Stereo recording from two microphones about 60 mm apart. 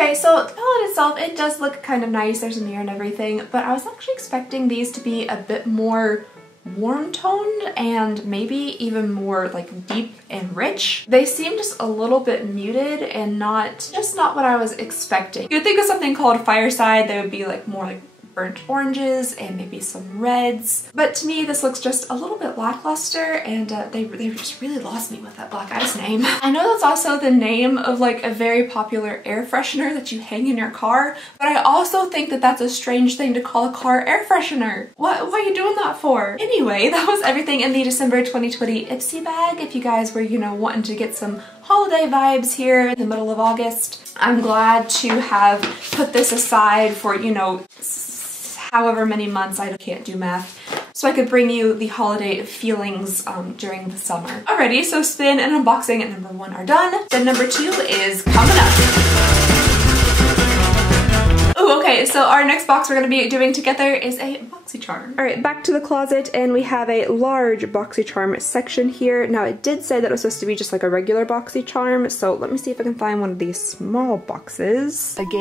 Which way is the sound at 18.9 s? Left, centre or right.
Centre.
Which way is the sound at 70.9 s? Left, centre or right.
Left.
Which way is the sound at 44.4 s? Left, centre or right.
Centre.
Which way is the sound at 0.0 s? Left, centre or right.
Centre.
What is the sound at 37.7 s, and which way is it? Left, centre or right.
A woman's voice, centre.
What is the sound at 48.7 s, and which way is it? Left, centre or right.
A woman's voice, centre.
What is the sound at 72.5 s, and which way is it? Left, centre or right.
A woman's voice, centre.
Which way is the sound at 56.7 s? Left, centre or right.
Centre.